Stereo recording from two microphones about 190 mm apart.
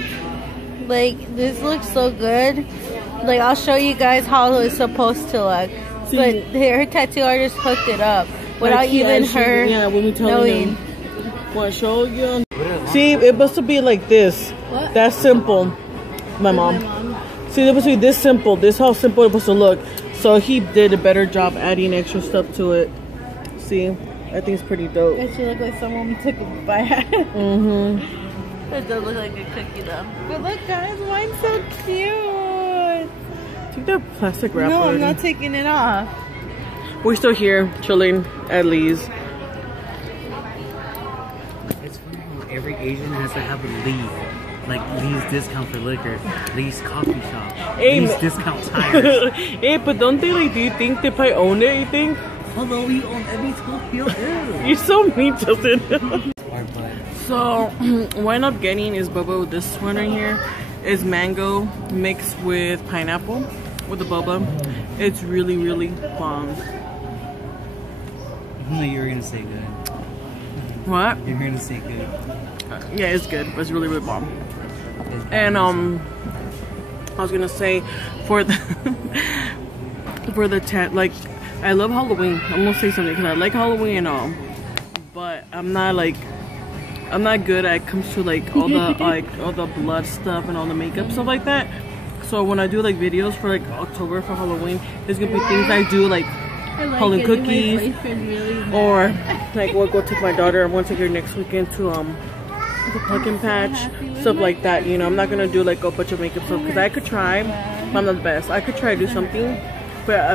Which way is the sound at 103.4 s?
5° left (ahead or behind).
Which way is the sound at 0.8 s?
5° left (ahead or behind).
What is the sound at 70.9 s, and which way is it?
Speech, 5° left (ahead or behind).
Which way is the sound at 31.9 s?
45° right (ahead or behind).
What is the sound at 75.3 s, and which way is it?
Speech, 5° left (ahead or behind).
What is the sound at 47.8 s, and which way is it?
Speech, 5° left (ahead or behind).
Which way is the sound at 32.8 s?
45° right (ahead or behind).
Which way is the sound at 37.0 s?
10° left (ahead or behind).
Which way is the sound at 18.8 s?
30° right (ahead or behind).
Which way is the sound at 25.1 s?
35° right (ahead or behind).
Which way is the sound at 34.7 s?
50° right (ahead or behind).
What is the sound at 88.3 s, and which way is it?
Speech, 5° left (ahead or behind).